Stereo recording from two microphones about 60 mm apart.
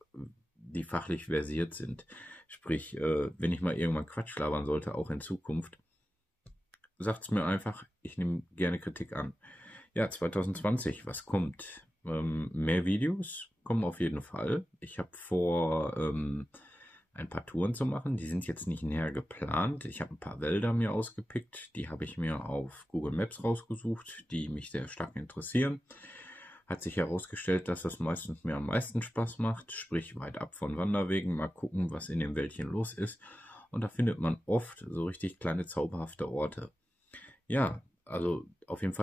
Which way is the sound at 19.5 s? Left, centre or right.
Left.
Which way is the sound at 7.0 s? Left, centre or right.
Left.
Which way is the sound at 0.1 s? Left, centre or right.
Left.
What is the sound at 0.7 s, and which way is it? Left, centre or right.
Speech, left.